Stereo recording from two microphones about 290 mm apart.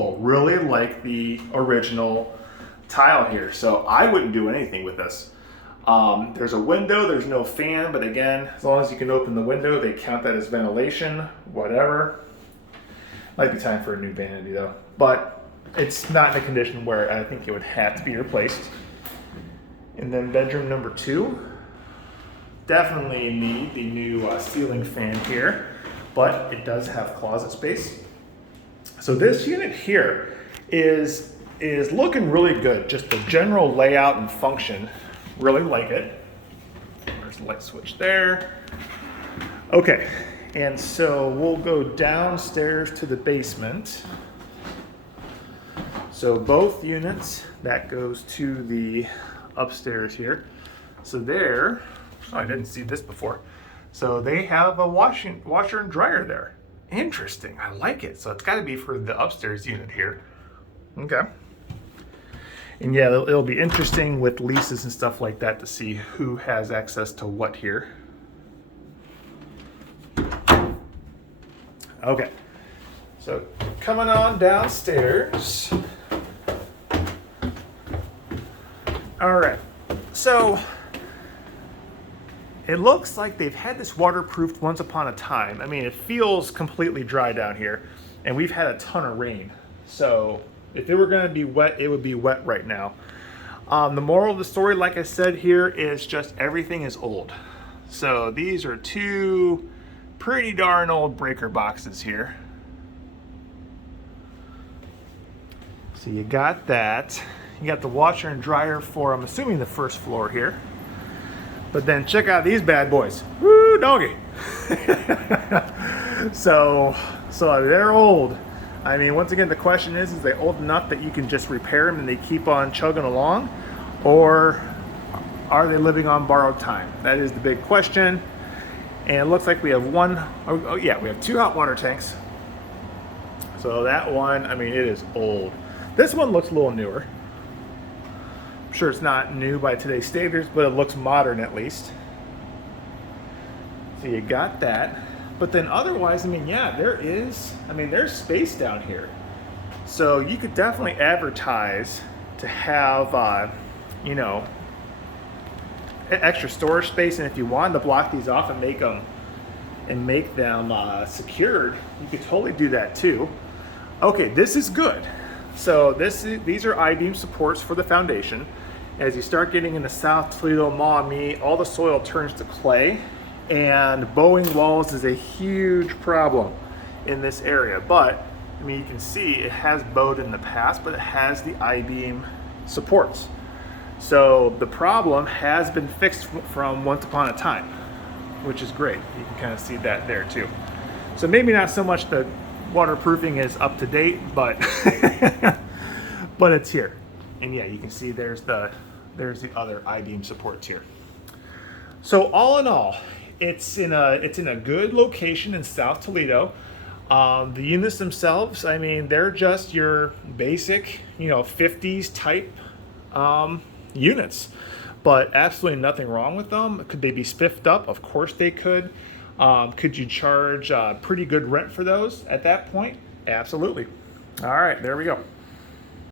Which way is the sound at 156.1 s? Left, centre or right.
Centre.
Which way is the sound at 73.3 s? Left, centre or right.
Centre.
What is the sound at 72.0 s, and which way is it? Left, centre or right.
Speech, centre.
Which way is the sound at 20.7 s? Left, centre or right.
Centre.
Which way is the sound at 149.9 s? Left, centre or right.
Centre.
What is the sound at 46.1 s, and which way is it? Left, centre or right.
Speech, centre.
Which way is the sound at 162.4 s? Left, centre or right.
Centre.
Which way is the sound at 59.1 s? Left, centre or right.
Centre.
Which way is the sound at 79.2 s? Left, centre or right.
Centre.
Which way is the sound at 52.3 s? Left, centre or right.
Centre.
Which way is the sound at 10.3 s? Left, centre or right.
Centre.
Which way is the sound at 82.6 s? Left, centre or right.
Centre.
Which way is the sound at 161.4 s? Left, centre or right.
Left.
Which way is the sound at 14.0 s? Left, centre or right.
Centre.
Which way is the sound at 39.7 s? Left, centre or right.
Centre.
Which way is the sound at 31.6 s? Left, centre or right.
Centre.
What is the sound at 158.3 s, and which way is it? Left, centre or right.
Speech, centre.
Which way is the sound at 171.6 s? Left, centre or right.
Centre.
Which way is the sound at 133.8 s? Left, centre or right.
Centre.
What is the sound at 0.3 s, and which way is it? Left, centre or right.
Speech, centre.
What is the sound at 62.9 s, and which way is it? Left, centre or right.
Speech, centre.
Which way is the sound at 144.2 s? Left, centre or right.
Centre.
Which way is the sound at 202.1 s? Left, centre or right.
Centre.